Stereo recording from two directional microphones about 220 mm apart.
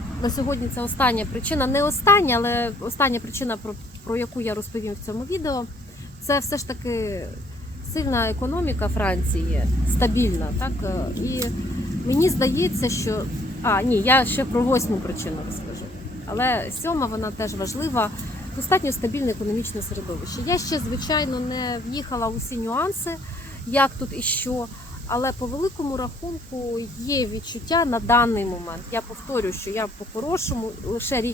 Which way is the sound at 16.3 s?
10° left (ahead or behind).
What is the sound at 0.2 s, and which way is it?
Speech, 15° left (ahead or behind).